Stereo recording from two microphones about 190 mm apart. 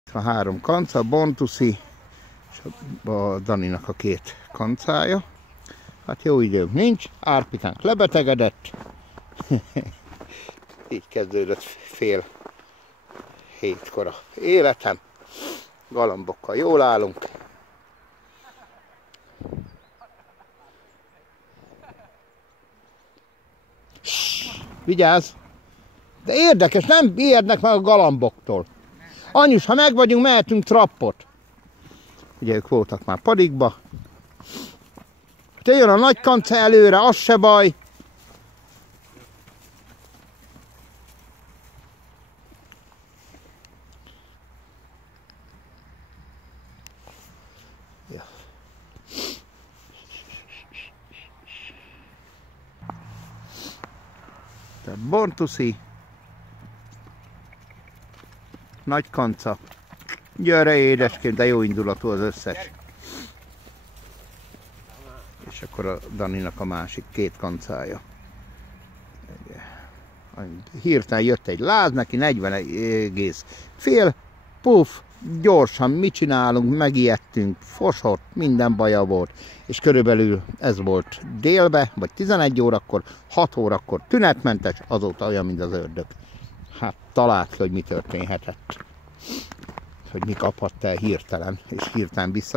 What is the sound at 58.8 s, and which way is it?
Speech, 15° left (ahead or behind).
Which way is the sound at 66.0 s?
10° left (ahead or behind).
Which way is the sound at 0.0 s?
15° left (ahead or behind).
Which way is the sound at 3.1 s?
10° left (ahead or behind).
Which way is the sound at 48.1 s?
25° left (ahead or behind).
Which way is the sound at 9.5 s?
30° left (ahead or behind).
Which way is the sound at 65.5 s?
10° left (ahead or behind).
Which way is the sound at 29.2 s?
25° left (ahead or behind).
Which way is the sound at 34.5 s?
20° left (ahead or behind).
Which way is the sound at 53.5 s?
20° left (ahead or behind).